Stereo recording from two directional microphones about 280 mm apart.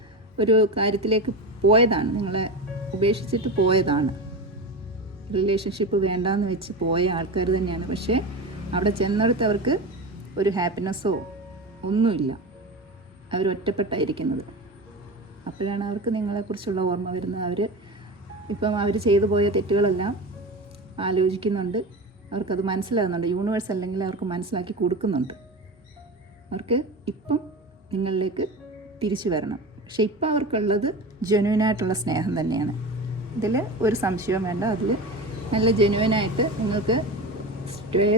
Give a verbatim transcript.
ഒരു കാര്യത്തിലേക്ക് പോയതാണ്, നിങ്ങളെ ഉപേക്ഷിച്ചിട്ട് പോയതാണ്, റിലേഷൻഷിപ്പ് വേണ്ടാന്ന് വെച്ച് പോയ ആൾക്കാർ തന്നെയാണ്. പക്ഷേ അവിടെ ചെന്നിടത്ത് അവർക്ക് ഒരു ഹാപ്പിനെസ്സോ ഒന്നുമില്ല, അവർ ഒറ്റപ്പെട്ടായിരിക്കുന്നത്. അപ്പോഴാണ് അവർക്ക് നിങ്ങളെക്കുറിച്ചുള്ള ഓർമ്മ വരുന്നത്. അവർ ഇപ്പം അവർ ചെയ്തു പോയ തെറ്റുകളെല്ലാം ആലോചിക്കുന്നുണ്ട്, അവർക്കത് മനസ്സിലാകുന്നുണ്ട്. യൂണിവേഴ്സ് അല്ലെങ്കിൽ അവർക്ക് മനസ്സിലാക്കി കൊടുക്കുന്നുണ്ട്. അവർക്ക് ഇപ്പം നിങ്ങളിലേക്ക് തിരിച്ചു വരണം. പക്ഷേ ഇപ്പം അവർക്കുള്ളത് ജെന്യുവനായിട്ടുള്ള സ്നേഹം തന്നെയാണ്. ഇതിൽ ഒരു സംശയവും വേണ്ട. അതിൽ നല്ല ജെന്യുവനായിട്ട് നിങ്ങൾക്ക്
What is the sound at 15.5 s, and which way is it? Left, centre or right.
Speech, centre.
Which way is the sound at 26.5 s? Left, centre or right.
Centre.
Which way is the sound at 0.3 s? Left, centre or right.
Centre.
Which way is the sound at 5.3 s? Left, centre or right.
Centre.